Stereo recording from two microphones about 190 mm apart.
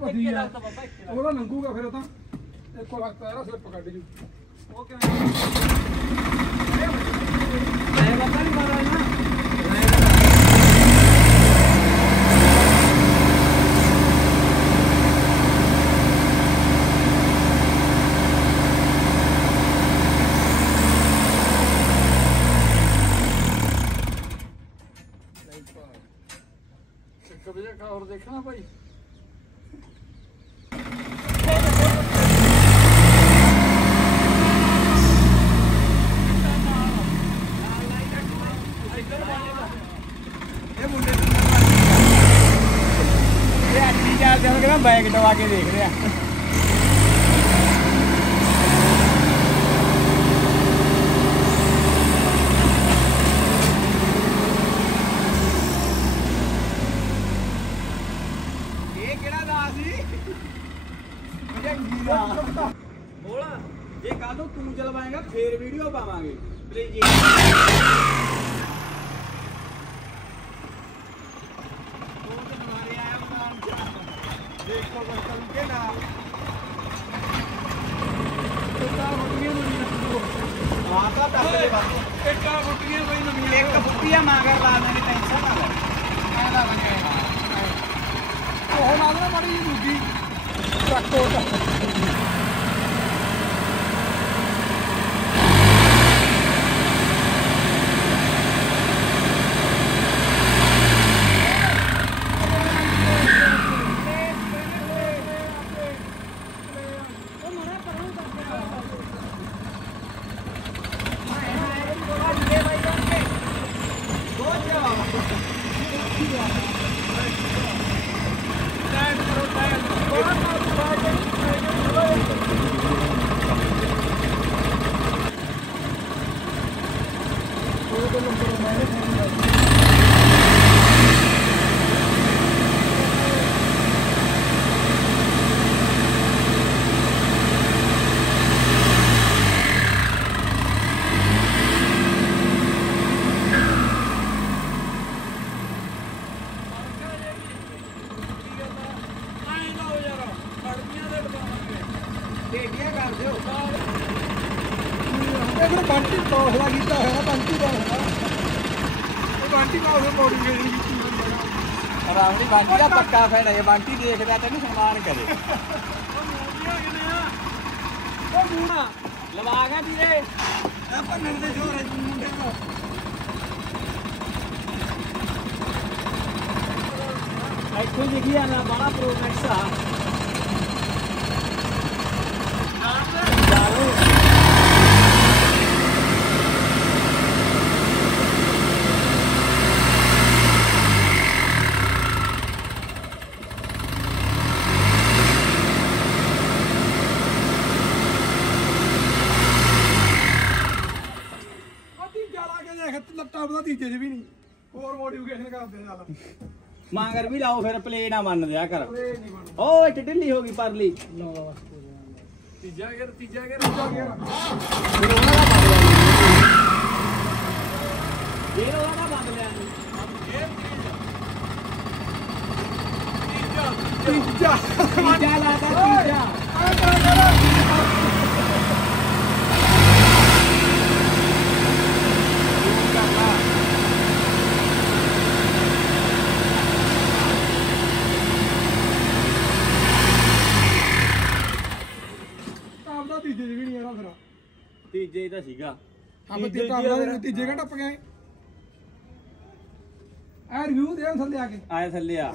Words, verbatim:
ਉਹਦਾ ਲੰਘੂਗਾ ਫਿਰ ਉਹ ਤਾਂ ਇੱਕੋ ਵਕਤ ਇਹਦਾ ਸਲਿੱਪ ਕੱਢ ਜੂ ਉਹ ਕਿਵੇਂ ਮੈਂ ਪਤਾ ਨਹੀਂ ਮਾਰਾ ਨਾ और देखना भाई बैग डवा के देख रहे हैं जे कल तू चलवाएगा फिर वीडियो पावांगे देखो के ना एक फुटिया मांगर ला देंगे टेंशन ना ला माड़ी दूजी बंटी कौसला किया है बंटी बंटी रावणी बंटी का पक्का फैन है बंटी देखता तेन सम्मान करे लवा गया धीरे इतों लिखी जाना बड़ा प्रोमैक्स भी नहीं और मॉडिफिकेशन करते ज्यादा मांगर भी लाओ फिर प्ले ना मन दिया कर ओ ढिल्ली होगी परली तीजा गियर तीजा गियर ये वाला बंद लिया तीजा तीजा लाता तीजा तीजे दा सीगा हम तीजे तीजे का टप गए आ रिव्यू दे थल्ले आके आए थल्ले आ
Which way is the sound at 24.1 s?
Centre (ahead or behind).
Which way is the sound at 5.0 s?
Centre (ahead or behind).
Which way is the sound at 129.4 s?
Centre (ahead or behind).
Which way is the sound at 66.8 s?
Centre (ahead or behind).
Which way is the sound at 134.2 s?
Centre (ahead or behind).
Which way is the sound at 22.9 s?
Centre (ahead or behind).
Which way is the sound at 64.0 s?
Centre (ahead or behind).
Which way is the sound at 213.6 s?
5° left (ahead or behind).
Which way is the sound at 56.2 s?
Centre (ahead or behind).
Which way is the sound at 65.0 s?
Centre (ahead or behind).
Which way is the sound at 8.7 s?
Centre (ahead or behind).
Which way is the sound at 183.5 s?
5° left (ahead or behind).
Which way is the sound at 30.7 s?
Centre (ahead or behind).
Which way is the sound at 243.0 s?
Centre (ahead or behind).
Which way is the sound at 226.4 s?
Centre (ahead or behind).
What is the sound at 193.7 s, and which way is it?
Vehicle, centre (ahead or behind).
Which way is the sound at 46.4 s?
Centre (ahead or behind).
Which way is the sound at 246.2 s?
60° left (ahead or behind).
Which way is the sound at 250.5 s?
Centre (ahead or behind).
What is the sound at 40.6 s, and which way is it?
Vehicle, centre (ahead or behind).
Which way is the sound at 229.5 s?
Centre (ahead or behind).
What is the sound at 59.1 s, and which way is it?
Vehicle, 60° left (ahead or behind).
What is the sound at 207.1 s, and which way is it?
A man's voice, 40° left (ahead or behind).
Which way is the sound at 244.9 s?
5° left (ahead or behind).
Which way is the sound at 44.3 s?
40° left (ahead or behind).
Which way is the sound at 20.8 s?
Centre (ahead or behind).